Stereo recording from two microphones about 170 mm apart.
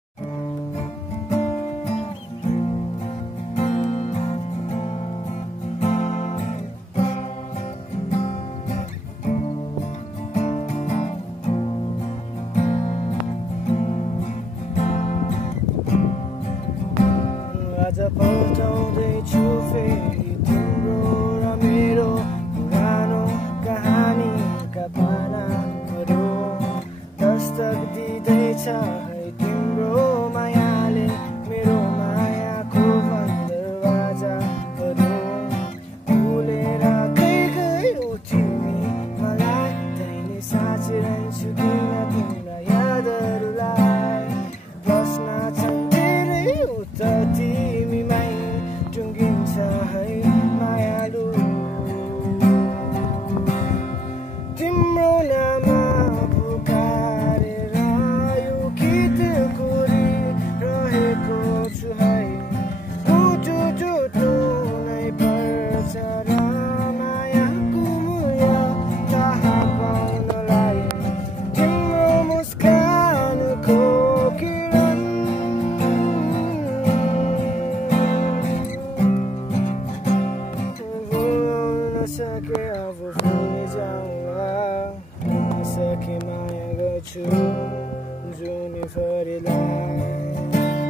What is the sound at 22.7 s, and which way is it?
Music, 35° left (ahead or behind).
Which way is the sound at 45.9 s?
45° left (ahead or behind).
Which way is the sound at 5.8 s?
40° left (ahead or behind).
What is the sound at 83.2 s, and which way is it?
Music, 40° left (ahead or behind).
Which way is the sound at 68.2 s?
45° left (ahead or behind).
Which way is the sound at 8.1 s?
40° left (ahead or behind).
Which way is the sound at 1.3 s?
40° left (ahead or behind).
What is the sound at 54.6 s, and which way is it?
Music, 40° left (ahead or behind).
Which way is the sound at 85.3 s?
40° left (ahead or behind).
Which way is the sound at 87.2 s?
45° left (ahead or behind).